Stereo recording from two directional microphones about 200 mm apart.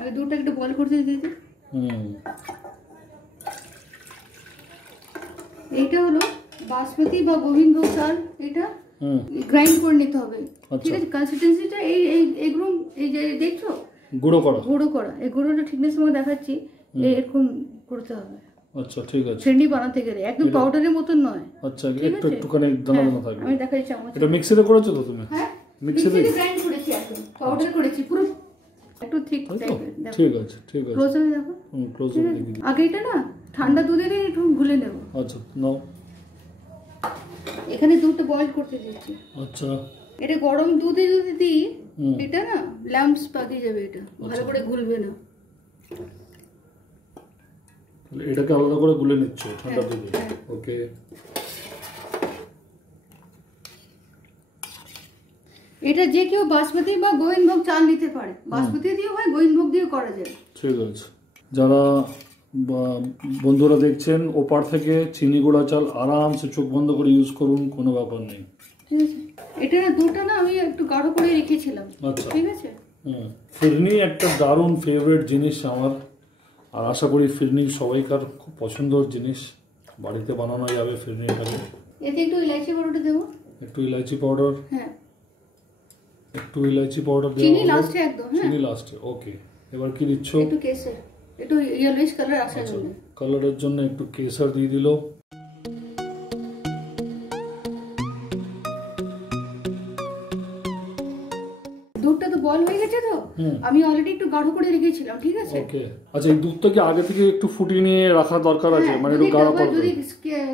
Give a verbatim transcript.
আগে দুধটা একটু বয়েল করতে দিতে। হুম এইটা হলো বাসমতি বা গোবিন্দভোগ চাল, এটা গ্রাইন্ড করে নিতে হবে। ঠিক আছে, কনসিস্টেন্সিটা এই এইগুলো এই যে দেখছো গুঁড়ো করা গুঁড়ো করা এই গুঁড়োটা ঠিকনেস আমাকে দেখাচ্ছি, এরকম করতে হবে। আচ্ছা ঠিক আছে, ফেন্ডি বানাতে গেলে একদম পাউডারের মতন নয়। আচ্ছা একটু একটুখানি দানা দানা থাকবে। আমি দেখাই চামচ। এটা মিক্সিতে করেছো তো তুমি? হ্যাঁ মিক্সিতে গ্রাইন্ড করেছি, একদম পাউডার করেছি পুরো একটু ঠিক টাইপের। ঠিক আছে ঠিক আছে, ক্লোজ করে দেখো। হুম ক্লোজ করে দেখি। আগে এটা না ঠান্ডা দুধে দিয়ে একটু গুলে নেব। আচ্ছা নাও। এখানে দুধটা বয়েল করতে দিচ্ছি। আচ্ছা এটা গরম দুধে যদি দিই এটা না ল্যাম্পস পাকিয়ে যাবে, এটা ভালো করে গুলবে না। তাহলে এটাকে আলাদা করে গুলে নিচ্ছ ঠান্ডা দুধে। ওকে এটা যে কেউ বাসমতি বা গোবিন্দভোগ চাল নিতে পারে, বাসমতি দিয়েও হয় গোবিন্দভোগ দিয়েও করা যায়। ঠিক আছে, যারা বন্ধুরা দেখছেন ওপার থেকে চিনি গুঁড়া চাল আরামসে চোখ বন্ধ করে ইউজ করুন, কোনো ব্যাপার নেই। ঠিক আছে, এটা না দুধটা না আমি একটু গাঢ় করে রেখেছিলাম। আচ্ছা ঠিক আছে। হুম ফিরনি একটা দারুণ ফেভারিট জিনিস আমার, আর আশা করি ফিরনি সবাইকার খুব পছন্দের জিনিস, বাড়িতে বানানো যাবে ফিরনিটাকে। এতে একটু ইলাইচি পাউডার দেবো। একটু ইলাইচি পাউডার? হ্যাঁ একটু ইলাইচি পাউডার দেবো। চিনি লাস্টে একদম। হ্যাঁ চিনি লাস্টে। ওকে এবার কি দিচ্ছ? একটু কেশর, একটু ইয়েলোইশ কালার আসার জন্য। কালারের জন্য একটু কেশর দিয়ে দিল। দুধটা তো বয়েল হয়ে গেছে তো, আমি অলরেডি একটু গাঢ় করে রেখেছিলাম। ঠিক আছে। ওকে আচ্ছা এই দুধটা কি আগে থেকে একটু ফুটিয়ে নিয়ে রাখা দরকার আছে, মানে একটু গাঢ় করে? যদি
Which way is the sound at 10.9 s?
Centre (ahead or behind).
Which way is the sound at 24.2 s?
20° left (ahead or behind).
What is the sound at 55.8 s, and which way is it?
A woman's voice, 25° left (ahead or behind).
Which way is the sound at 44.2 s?
45° left (ahead or behind).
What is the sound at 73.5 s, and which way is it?
Speech, 30° left (ahead or behind).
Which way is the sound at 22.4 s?
20° left (ahead or behind).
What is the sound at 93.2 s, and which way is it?
Speech, 25° left (ahead or behind).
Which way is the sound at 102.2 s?
45° left (ahead or behind).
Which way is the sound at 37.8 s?
25° left (ahead or behind).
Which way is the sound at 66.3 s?
15° left (ahead or behind).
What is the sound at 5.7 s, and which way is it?
A woman's voice, 45° left (ahead or behind).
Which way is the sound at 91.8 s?
45° left (ahead or behind).